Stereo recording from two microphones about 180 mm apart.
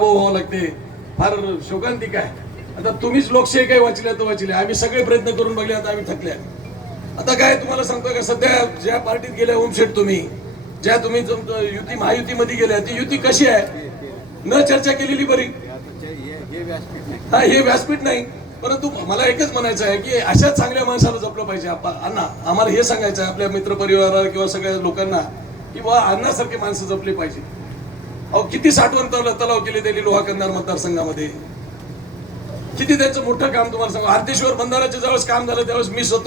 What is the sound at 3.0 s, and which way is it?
A man's voice, 55° left (ahead or behind).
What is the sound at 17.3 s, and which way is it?
A man's voice, 60° left (ahead or behind).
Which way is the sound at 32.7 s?
60° left (ahead or behind).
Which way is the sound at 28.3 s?
55° left (ahead or behind).